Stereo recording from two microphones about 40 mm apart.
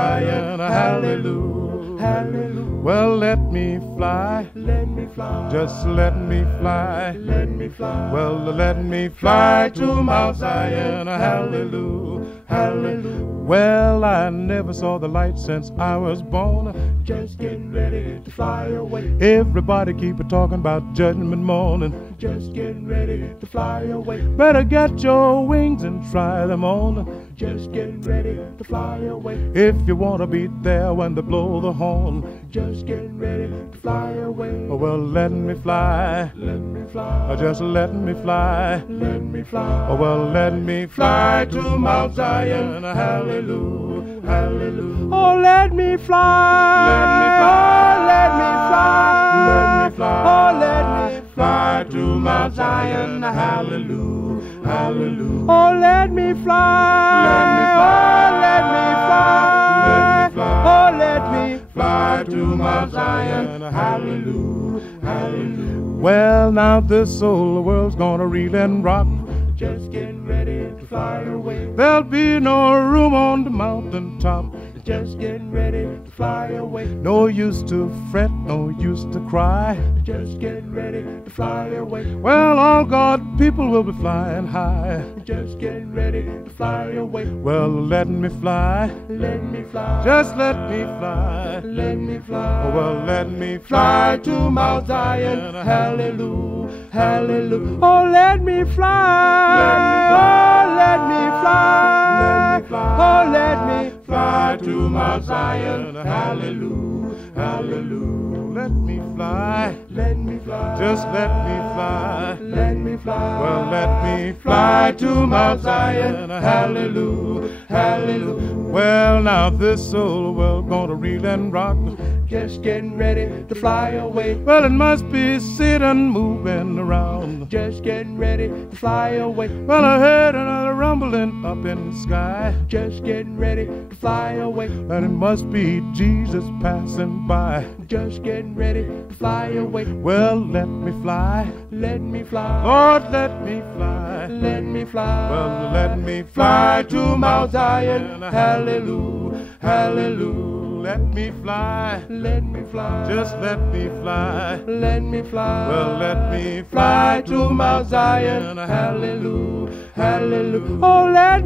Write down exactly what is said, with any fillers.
Hallelujah, hallelujah. Well, let me fly, let me fly, just let me fly, let me fly. Well, let me fly to Mount Zion. Hallelujah, hallelujah. Well, I never saw the light since I was born. Just getting ready to fly away. Everybody keep talking about judgment morning. Just getting ready to fly away. Better get your wings and try them on. Just getting ready to fly away. If you want to be there when they blow the horn. Just getting ready to fly away. Oh, well, let me fly. Let me fly. Just let me fly. Let me fly. Oh, well, let me fly to Mount Zion. Hallelujah, hallelujah. Oh, let me fly. Let me fly. Let me fly. Let me fly. Oh, let me fly to Mount Zion. Hallelujah, hallelujah. Oh, let me fly. Let me fly. Let me fly. Let me fly. Oh, let me fly to Mount Zion. Hallelujah, hallelujah. Well, now this old world's gonna reel and rock. Just getting ready to fly away. There'll be no room on the mountain top. Just getting ready to fly away. No use to fret, no use to cry. Just getting ready to fly away. Well, all God people will be flying high. Just getting ready to fly away. Well, let me fly. Let me fly. Just let me fly. Let me fly. Oh, well, let me fly to Mount Zion. Hallelujah, hallelujah. Oh, let me fly. Let me fly. Oh, let me fly. Let me fly. Oh, let me fly to Mount Zion. Hallelujah, hallelujah. Let me fly. Let me fly. Just let me fly. Let me fly. Well, let me fly to Mount Zion. Hallelujah, hallelujah. Well, now this old world gonna reel and rock. Just getting ready to fly away. Well, it must be sitting, moving around. Just getting ready to fly away. Well, I heard another rumbling up in the sky. Just getting ready to fly away. And it must be Jesus passing by. Just getting ready to fly away. Well, let me fly. Let me fly. Lord, let me fly. Let me fly. Well, let me fly to Mount Zion. Hallelujah, hallelujah. Let me fly. Let me fly. Just let me fly. Let me fly. Well, let me fly to Mount Zion. Hallelujah, hallelujah. Oh, let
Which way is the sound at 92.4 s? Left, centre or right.
Left.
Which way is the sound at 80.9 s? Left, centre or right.
Left.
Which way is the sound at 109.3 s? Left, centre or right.
Left.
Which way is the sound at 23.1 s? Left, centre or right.
Left.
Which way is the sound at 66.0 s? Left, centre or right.
Left.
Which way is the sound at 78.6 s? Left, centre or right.
Left.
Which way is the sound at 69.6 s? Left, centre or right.
Left.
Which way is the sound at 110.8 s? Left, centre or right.
Left.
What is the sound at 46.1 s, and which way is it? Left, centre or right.
Music, left.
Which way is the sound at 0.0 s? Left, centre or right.
Left.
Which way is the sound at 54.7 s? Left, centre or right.
Left.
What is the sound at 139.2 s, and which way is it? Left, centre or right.
Music, left.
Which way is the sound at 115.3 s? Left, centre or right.
Left.